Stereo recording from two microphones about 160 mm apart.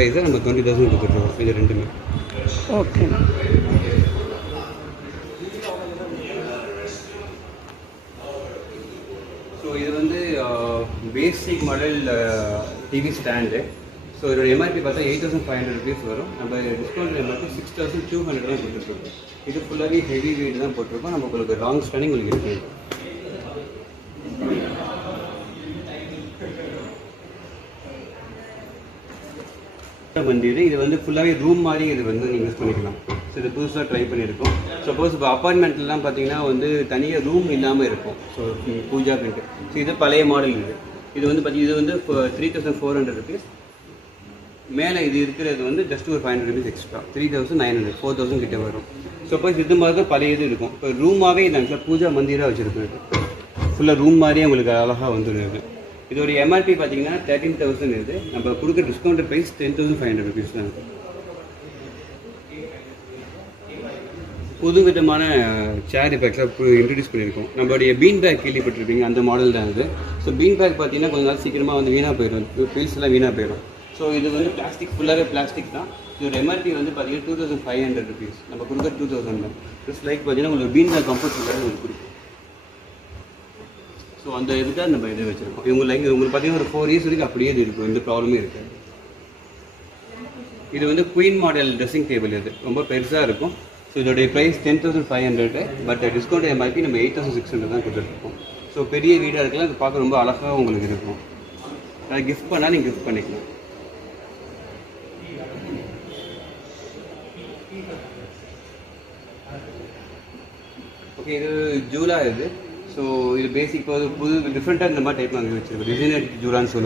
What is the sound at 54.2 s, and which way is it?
A man's voice, 30° right (ahead or behind).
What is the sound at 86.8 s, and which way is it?
A man's voice, 25° right (ahead or behind).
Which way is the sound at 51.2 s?
50° right (ahead or behind).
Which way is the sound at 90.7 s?
85° right.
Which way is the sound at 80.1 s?
5° right (ahead or behind).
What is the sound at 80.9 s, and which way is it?
Speech, 5° left (ahead or behind).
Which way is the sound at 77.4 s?
Centre (ahead or behind).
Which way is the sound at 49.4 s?
50° right (ahead or behind).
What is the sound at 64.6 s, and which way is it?
A man's voice, 55° right (ahead or behind).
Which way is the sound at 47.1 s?
20° right (ahead or behind).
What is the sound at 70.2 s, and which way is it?
A man's voice, 30° right (ahead or behind).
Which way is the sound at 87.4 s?
40° right (ahead or behind).